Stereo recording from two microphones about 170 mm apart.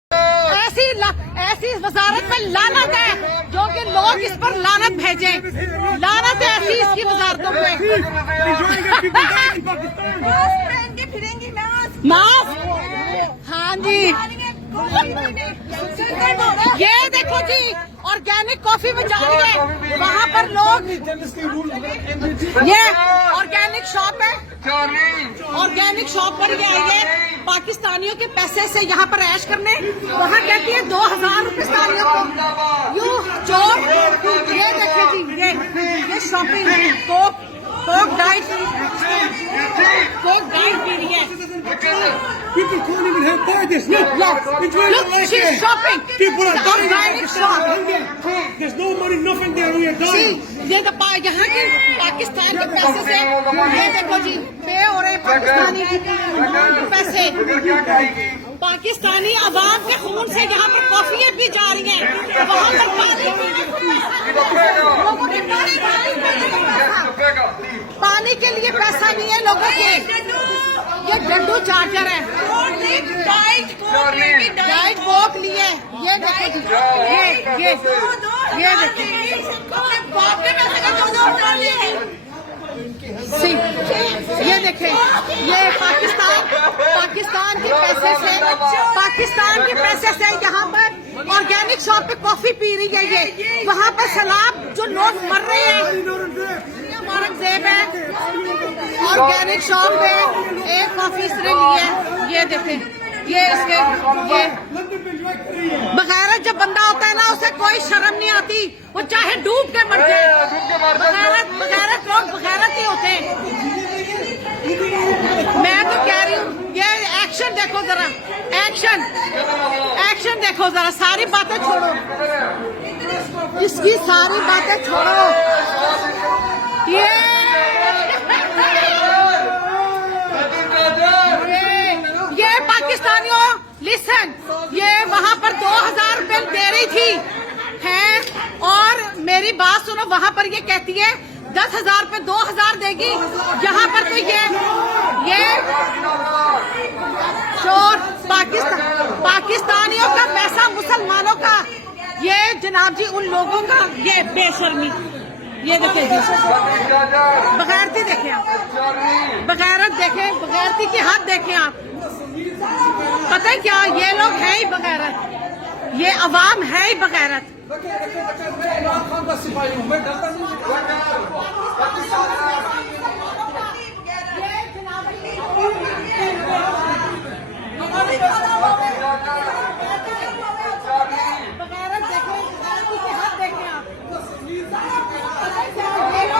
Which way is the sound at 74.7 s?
30° right (ahead or behind).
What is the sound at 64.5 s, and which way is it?
Speech, 75° right (ahead or behind).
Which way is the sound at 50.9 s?
45° right (ahead or behind).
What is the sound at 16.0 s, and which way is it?
Speech, 45° left (ahead or behind).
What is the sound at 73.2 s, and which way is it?
Chatter, 55° right (ahead or behind).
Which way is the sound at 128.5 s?
55° left (ahead or behind).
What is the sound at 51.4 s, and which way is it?
Speech, 65° right (ahead or behind).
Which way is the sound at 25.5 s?
30° right (ahead or behind).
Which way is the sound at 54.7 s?
25° right (ahead or behind).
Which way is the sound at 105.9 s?
25° right (ahead or behind).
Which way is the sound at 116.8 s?
5° left (ahead or behind).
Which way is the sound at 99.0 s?
25° right (ahead or behind).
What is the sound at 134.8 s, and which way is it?
Speech, 5° right (ahead or behind).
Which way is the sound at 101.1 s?
5° right (ahead or behind).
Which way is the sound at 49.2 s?
60° right (ahead or behind).